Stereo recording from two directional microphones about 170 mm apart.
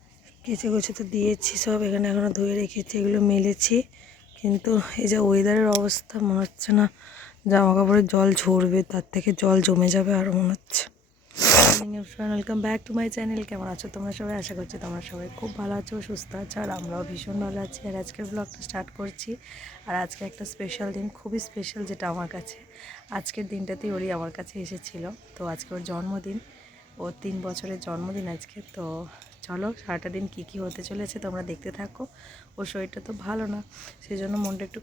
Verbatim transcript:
কেচে কুচে তো দিয়েছি সব, এখানে এখনও ধুয়ে রেখেছি, এগুলো মেলেছি। কিন্তু এই যে ওয়েদারের অবস্থা, মনে হচ্ছে না জামা কাপড়ের জল ঝরবে, তার থেকে জল জমে যাবে আরও মনে হচ্ছে। Welcome back to my channel. কেমন আছো তোমরা সবাই? আশা করছি তোমরা সবাই খুব ভালো আছো, সুস্থ আছো, আর আমরাও ভীষণ ভালো আছি। আর আজকের ব্লগটা স্টার্ট করছি। আর আজকে একটা স্পেশাল দিন, খুবই স্পেশাল, যেটা আমার কাছে আজকের দিনটাতেই ওরই আমার কাছে এসেছিলো। তো আজকে ওর জন্মদিন, ওর তিন বছরের জন্মদিন আজকে। তো চলো সারাটা দিন কী কী হতে চলেছে তোমরা দেখতে থাকো। ওর শরীরটা তো ভালো না, সেই জন্য মনটা একটু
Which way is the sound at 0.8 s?
5° left (ahead or behind).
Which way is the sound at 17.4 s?
Centre (ahead or behind).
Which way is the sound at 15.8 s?
5° left (ahead or behind).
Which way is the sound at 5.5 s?
5° right (ahead or behind).